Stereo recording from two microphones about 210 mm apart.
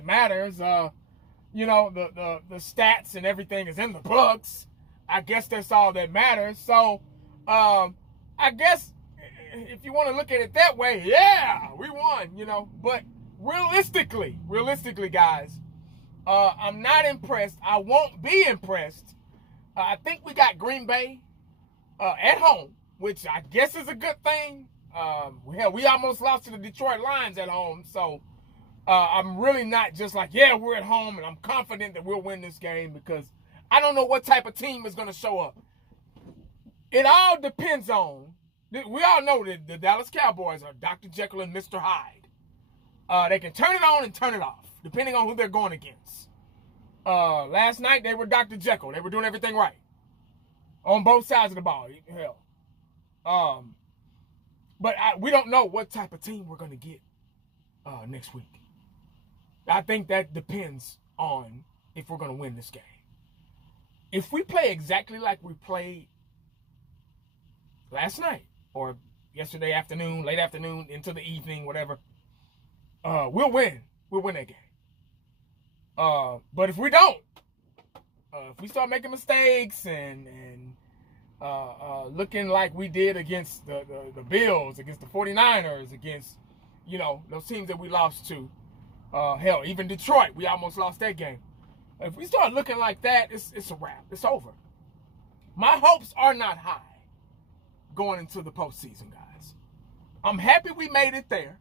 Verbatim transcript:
matters. Uh, you know, the, the, the stats and everything is in the books. I guess that's all that matters. So, um, I guess if you want to look at it that way, yeah, we won, you know. But realistically, realistically, guys, uh, I'm not impressed. I won't be impressed. Uh, I think we got Green Bay uh, at home, which I guess is a good thing. Um, hell, we almost lost to the Detroit Lions at home, so uh, I'm really not just like, yeah, we're at home, and I'm confident that we'll win this game because I don't know what type of team is going to show up. It all depends on, we all know that the Dallas Cowboys are Doctor Jekyll and Mister Hyde. Uh, they can turn it on and turn it off, depending on who they're going against. Uh, last night, they were Doctor Jekyll. They were doing everything right on both sides of the ball. Hell. Um, but I, we don't know what type of team we're going to get uh, next week. I think that depends on if we're going to win this game. If we play exactly like we played last night or yesterday afternoon, late afternoon, into the evening, whatever, uh, we'll win. We'll win that game. Uh, but if we don't, uh, if we start making mistakes and, and uh, uh, looking like we did against the, the, the Bills, against the forty-niners, against, you know, those teams that we lost to, uh, hell, even Detroit, we almost lost that game. If we start looking like that, it's, it's a wrap. It's over. My hopes are not high going into the postseason, guys. I'm happy we made it there.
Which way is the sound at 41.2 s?
25° left (ahead or behind).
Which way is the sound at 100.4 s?
25° left (ahead or behind).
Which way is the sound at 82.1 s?
30° left (ahead or behind).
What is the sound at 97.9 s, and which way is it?
Speech, 20° left (ahead or behind).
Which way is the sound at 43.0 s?
25° left (ahead or behind).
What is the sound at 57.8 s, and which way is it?
Speech, 20° left (ahead or behind).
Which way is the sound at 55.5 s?
20° left (ahead or behind).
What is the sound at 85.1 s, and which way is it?
Speech, 25° left (ahead or behind).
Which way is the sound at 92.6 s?
20° left (ahead or behind).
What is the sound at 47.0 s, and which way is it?
Speech, 30° left (ahead or behind).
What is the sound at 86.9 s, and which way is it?
Speech, 20° left (ahead or behind).